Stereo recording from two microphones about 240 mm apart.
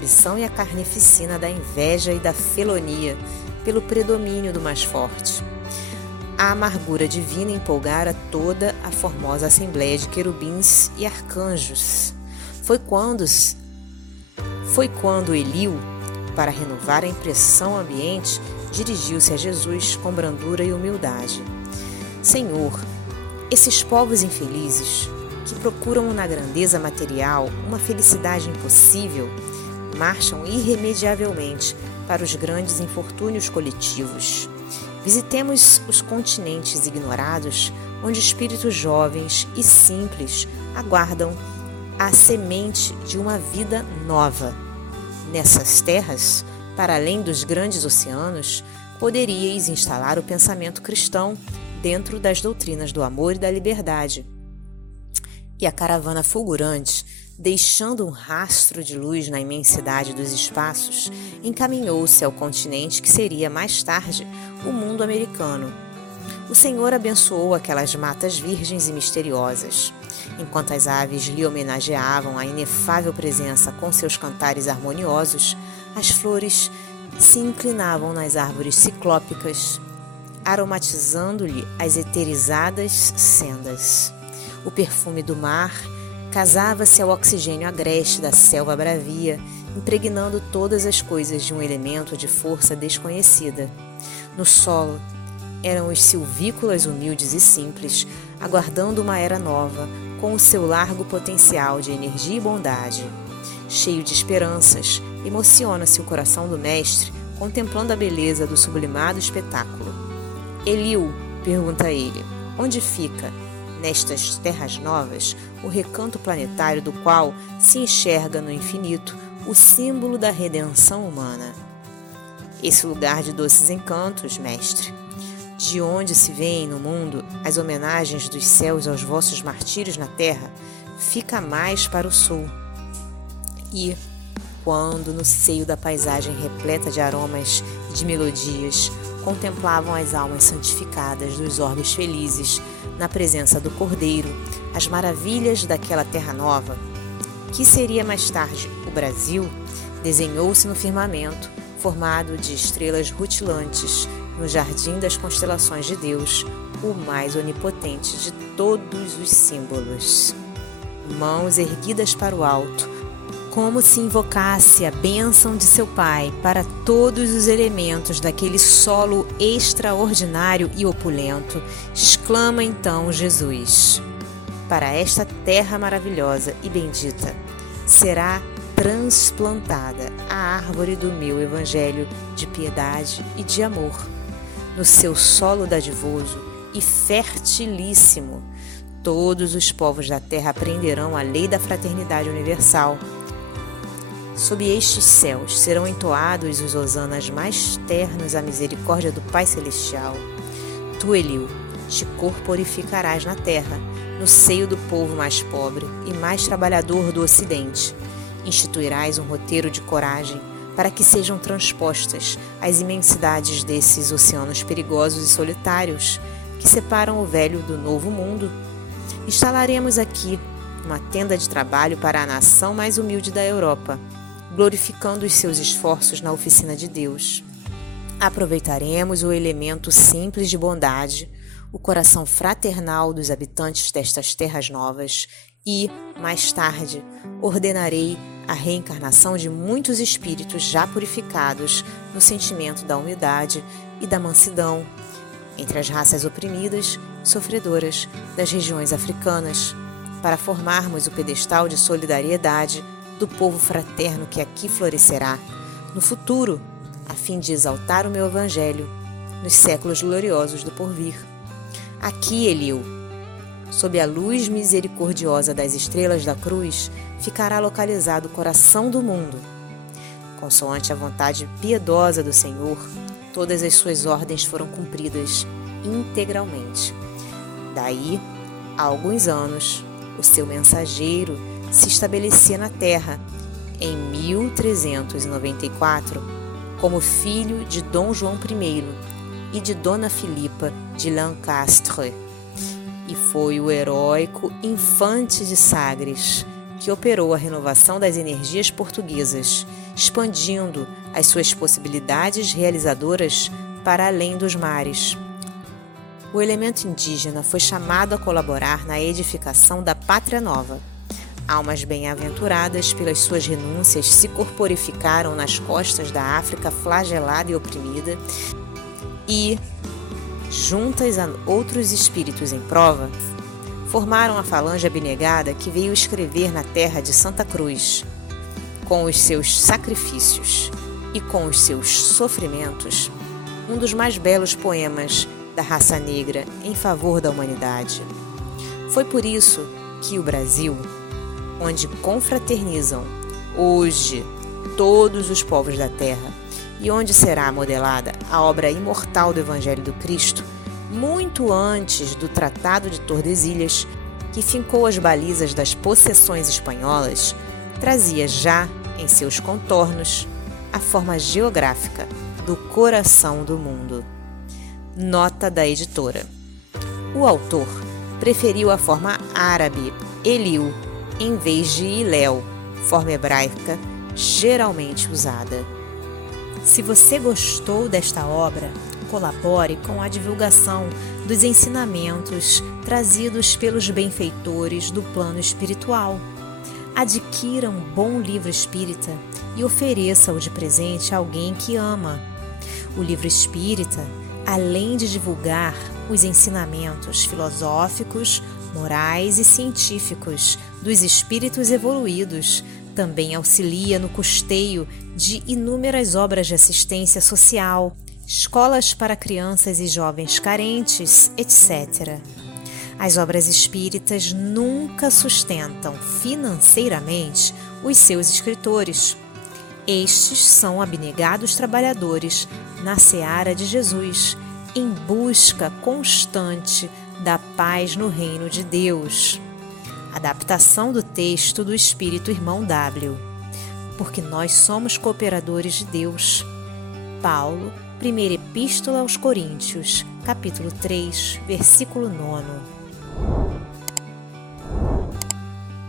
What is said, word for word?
ambição e a carnificina da inveja e da felonia, pelo predomínio do mais forte. A amargura divina empolgara toda a formosa assembleia de querubins e arcanjos. Foi quando, foi quando Eliú, para renovar a impressão ambiente, dirigiu-se a Jesus com brandura e humildade. Senhor, esses povos infelizes, que procuram na grandeza material uma felicidade impossível, marcham irremediavelmente para os grandes infortúnios coletivos. Visitemos os continentes ignorados, onde espíritos jovens e simples aguardam a semente de uma vida nova. Nessas terras, para além dos grandes oceanos, poderíeis instalar o pensamento cristão dentro das doutrinas do amor e da liberdade. E a caravana fulgurante, deixando um rastro de luz na imensidade dos espaços, encaminhou-se ao continente que seria mais tarde o mundo americano. O Senhor abençoou aquelas matas virgens e misteriosas. Enquanto as aves lhe homenageavam a inefável presença com seus cantares harmoniosos, as flores se inclinavam nas árvores ciclópicas, aromatizando-lhe as eterizadas sendas. O perfume do mar casava-se ao oxigênio agreste da selva bravia, impregnando todas as coisas de um elemento de força desconhecida. No solo, eram os silvícolas humildes e simples, aguardando uma era nova, com o seu largo potencial de energia e bondade. Cheio de esperanças, emociona-se o coração do mestre, contemplando a beleza do sublimado espetáculo. Eliú, pergunta ele, onde fica, nestas terras novas, o recanto planetário do qual se enxerga no infinito o símbolo da redenção humana? Esse lugar de doces encantos, mestre, de onde se vêem no mundo as homenagens dos céus aos vossos martírios na terra, fica mais para o sul. E, quando no seio da paisagem repleta de aromas e de melodias, contemplavam as almas santificadas dos orbes felizes, na presença do Cordeiro, as maravilhas daquela terra nova, que seria mais tarde o Brasil, desenhou-se no firmamento, formado de estrelas rutilantes, no jardim das constelações de Deus, o mais onipotente de todos os símbolos. Mãos erguidas para o alto, como se invocasse a bênção de seu Pai para todos os elementos daquele solo extraordinário e opulento, exclama então Jesus: para esta terra maravilhosa e bendita será transplantada a árvore do meu evangelho de piedade e de amor. No seu solo dadivoso e fertilíssimo, todos os povos da terra aprenderão a lei da fraternidade universal. Sob estes céus serão entoados os hosanas mais ternos à misericórdia do Pai Celestial. Tu, Eliú, te corporificarás na terra, no seio do povo mais pobre e mais trabalhador do Ocidente. Instituirás um roteiro de coragem para que sejam transpostas as imensidades desses oceanos perigosos e solitários que separam o velho do novo mundo. Instalaremos aqui uma tenda de trabalho para a nação mais humilde da Europa, glorificando os seus esforços na oficina de Deus. Aproveitaremos o elemento simples de bondade, o coração fraternal dos habitantes destas terras novas e, mais tarde, ordenarei a reencarnação de muitos espíritos já purificados no sentimento da humildade e da mansidão entre as raças oprimidas e sofredoras das regiões africanas, para formarmos o pedestal de solidariedade do povo fraterno que aqui florescerá no futuro, a fim de exaltar o meu evangelho nos séculos gloriosos do porvir. Aqui, Eliú, sob a luz misericordiosa das estrelas da cruz, ficará localizado o coração do mundo. Consoante a vontade piedosa do Senhor, todas as suas ordens foram cumpridas integralmente. Daí, há alguns anos, o seu mensageiro se estabelecia na terra, em mil trezentos e noventa e quatro, como filho de Dom João I e de Dona Filipa de Lancastre, e foi o heróico Infante de Sagres que operou a renovação das energias portuguesas, expandindo as suas possibilidades realizadoras para além dos mares. O elemento indígena foi chamado a colaborar na edificação da Pátria Nova. Almas bem-aventuradas pelas suas renúncias se corporificaram nas costas da África flagelada e oprimida e, juntas a outros espíritos em prova, formaram a falange abnegada que veio escrever na terra de Santa Cruz. Com os seus sacrifícios e com os seus sofrimentos, um dos mais belos poemas da raça negra em favor da humanidade. Foi por isso que o Brasil, onde confraternizam hoje todos os povos da terra e onde será modelada a obra imortal do Evangelho do Cristo, muito antes do Tratado de Tordesilhas, que fincou as balizas das possessões espanholas, trazia já em seus contornos a forma geográfica do coração do mundo. Nota da editora. O autor preferiu a forma árabe Eliú em vez de Iléu, forma hebraica geralmente usada. Se você gostou desta obra, colabore com a divulgação dos ensinamentos trazidos pelos benfeitores do plano espiritual. Adquira um bom livro espírita e ofereça-o de presente a alguém que ama. O livro espírita, além de divulgar os ensinamentos filosóficos, morais e científicos dos espíritos evoluídos, também auxilia no custeio de inúmeras obras de assistência social, escolas para crianças e jovens carentes, etcétera. As obras espíritas nunca sustentam financeiramente os seus escritores. Estes são abnegados trabalhadores na seara de Jesus, em busca constante da paz no reino de Deus. Adaptação do texto do Espírito Irmão W. Porque nós somos cooperadores de Deus. Paulo, primeira Epístola aos Coríntios, capítulo três, versículo nove.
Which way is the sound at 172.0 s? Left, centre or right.
Left.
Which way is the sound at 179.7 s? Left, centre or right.
Left.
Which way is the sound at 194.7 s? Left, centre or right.
Left.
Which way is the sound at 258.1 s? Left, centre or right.
Left.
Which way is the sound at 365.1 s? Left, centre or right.
Left.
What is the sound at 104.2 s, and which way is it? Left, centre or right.
Speech, left.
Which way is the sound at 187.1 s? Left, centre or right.
Left.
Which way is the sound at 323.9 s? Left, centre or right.
Left.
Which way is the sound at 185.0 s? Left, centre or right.
Left.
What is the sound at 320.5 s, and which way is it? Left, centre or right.
Speech, left.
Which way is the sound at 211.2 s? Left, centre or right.
Left.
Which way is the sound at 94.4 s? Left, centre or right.
Left.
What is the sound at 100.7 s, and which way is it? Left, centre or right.
Speech, left.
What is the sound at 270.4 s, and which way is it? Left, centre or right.
Speech, left.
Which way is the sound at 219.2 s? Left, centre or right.
Left.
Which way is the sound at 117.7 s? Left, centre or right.
Left.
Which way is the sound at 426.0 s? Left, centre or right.
Left.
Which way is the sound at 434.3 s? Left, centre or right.
Left.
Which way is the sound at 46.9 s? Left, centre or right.
Left.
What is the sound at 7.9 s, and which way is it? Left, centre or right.
Speech, left.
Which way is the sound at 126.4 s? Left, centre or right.
Left.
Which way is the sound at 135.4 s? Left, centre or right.
Left.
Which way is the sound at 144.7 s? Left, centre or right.
Left.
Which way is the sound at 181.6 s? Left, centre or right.
Left.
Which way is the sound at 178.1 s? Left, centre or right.
Left.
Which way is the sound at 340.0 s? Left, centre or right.
Left.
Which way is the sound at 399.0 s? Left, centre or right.
Left.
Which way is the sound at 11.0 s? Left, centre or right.
Left.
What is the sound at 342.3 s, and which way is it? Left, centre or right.
Speech, left.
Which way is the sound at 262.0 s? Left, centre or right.
Left.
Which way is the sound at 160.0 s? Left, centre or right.
Left.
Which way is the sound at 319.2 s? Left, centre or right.
Left.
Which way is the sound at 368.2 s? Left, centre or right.
Left.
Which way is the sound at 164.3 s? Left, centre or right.
Left.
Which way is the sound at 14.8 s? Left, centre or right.
Left.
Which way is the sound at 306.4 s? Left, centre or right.
Left.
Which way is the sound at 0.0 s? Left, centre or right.
Left.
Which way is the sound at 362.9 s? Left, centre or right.
Left.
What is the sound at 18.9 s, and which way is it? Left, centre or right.
Speech, left.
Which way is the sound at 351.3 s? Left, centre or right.
Left.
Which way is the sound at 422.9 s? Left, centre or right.
Left.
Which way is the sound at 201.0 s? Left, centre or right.
Left.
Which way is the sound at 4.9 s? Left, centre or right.
Left.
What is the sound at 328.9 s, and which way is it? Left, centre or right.
Speech, left.